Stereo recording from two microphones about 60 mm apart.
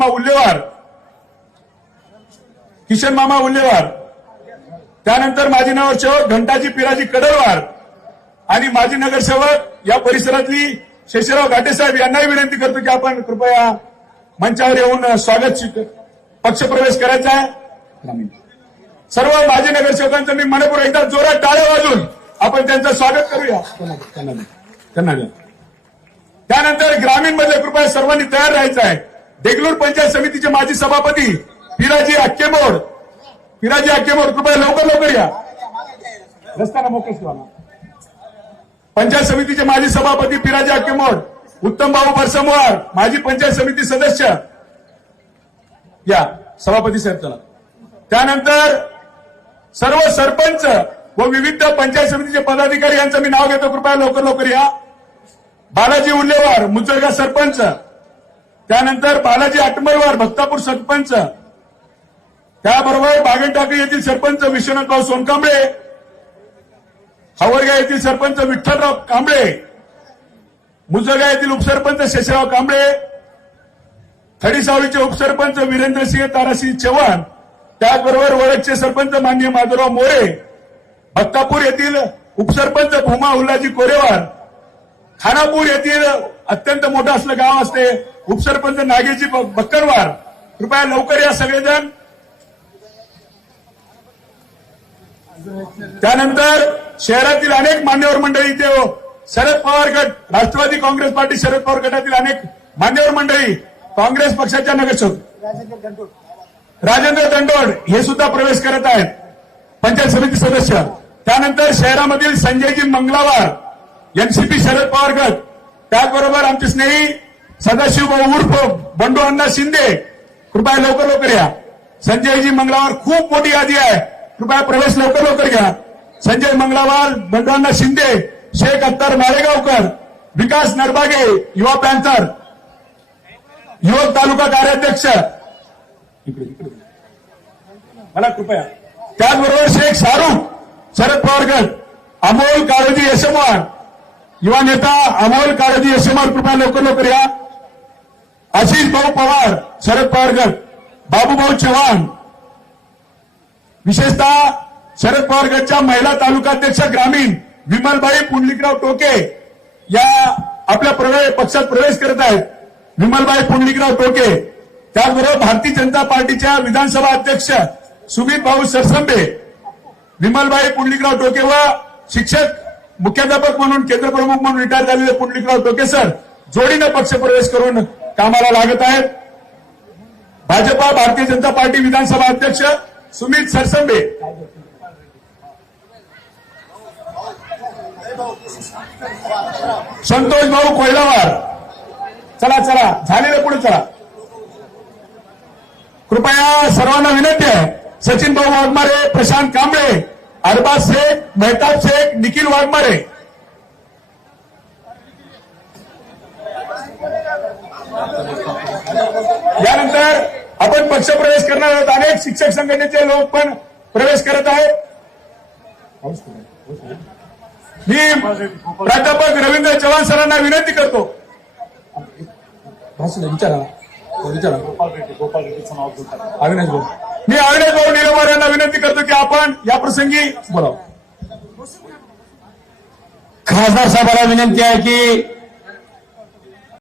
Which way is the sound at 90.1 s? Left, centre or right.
Centre.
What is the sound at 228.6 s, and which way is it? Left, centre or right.
A man's voice, left.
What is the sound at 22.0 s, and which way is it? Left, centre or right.
A man's voice, centre.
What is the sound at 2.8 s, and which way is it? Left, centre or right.
A man's voice, centre.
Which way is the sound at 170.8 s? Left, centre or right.
Centre.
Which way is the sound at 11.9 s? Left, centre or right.
Left.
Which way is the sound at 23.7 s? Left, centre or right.
Centre.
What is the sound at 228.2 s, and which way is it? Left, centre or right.
A man's voice, left.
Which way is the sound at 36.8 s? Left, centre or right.
Centre.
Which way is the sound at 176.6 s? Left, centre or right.
Left.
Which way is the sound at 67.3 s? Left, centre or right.
Centre.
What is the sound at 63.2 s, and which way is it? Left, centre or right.
A man's voice, centre.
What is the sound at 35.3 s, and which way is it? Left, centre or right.
Chatter, centre.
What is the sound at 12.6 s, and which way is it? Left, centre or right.
A man's voice, centre.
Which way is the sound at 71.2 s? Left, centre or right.
Centre.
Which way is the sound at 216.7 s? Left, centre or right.
Centre.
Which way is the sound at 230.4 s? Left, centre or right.
Centre.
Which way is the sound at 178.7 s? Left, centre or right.
Centre.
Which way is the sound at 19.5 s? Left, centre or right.
Left.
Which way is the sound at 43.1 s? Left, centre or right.
Centre.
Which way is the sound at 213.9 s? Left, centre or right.
Centre.